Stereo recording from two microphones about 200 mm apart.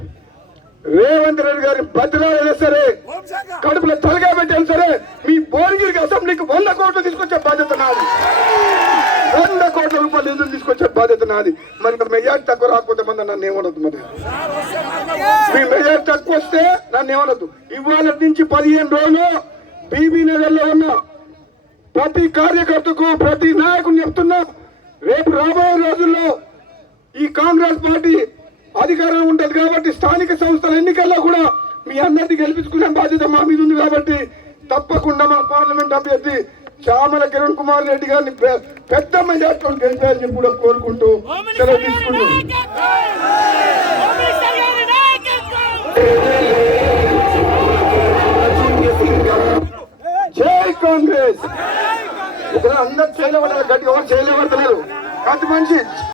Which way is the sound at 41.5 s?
30° right (ahead or behind).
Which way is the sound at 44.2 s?
35° right (ahead or behind).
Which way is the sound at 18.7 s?
25° right (ahead or behind).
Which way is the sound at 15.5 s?
25° right (ahead or behind).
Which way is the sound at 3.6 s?
25° right (ahead or behind).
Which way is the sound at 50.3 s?
25° right (ahead or behind).